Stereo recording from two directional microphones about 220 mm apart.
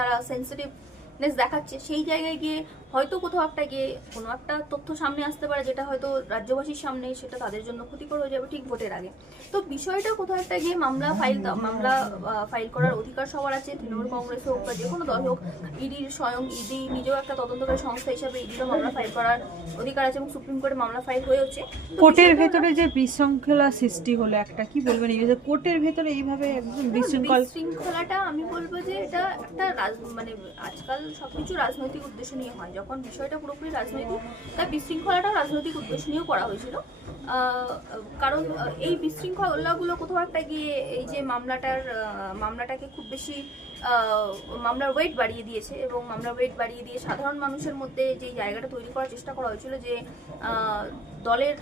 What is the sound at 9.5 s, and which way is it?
A woman's voice, 5° left (ahead or behind).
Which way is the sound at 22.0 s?
35° right (ahead or behind).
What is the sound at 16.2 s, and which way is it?
A woman's voice, 5° left (ahead or behind).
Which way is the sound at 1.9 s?
5° left (ahead or behind).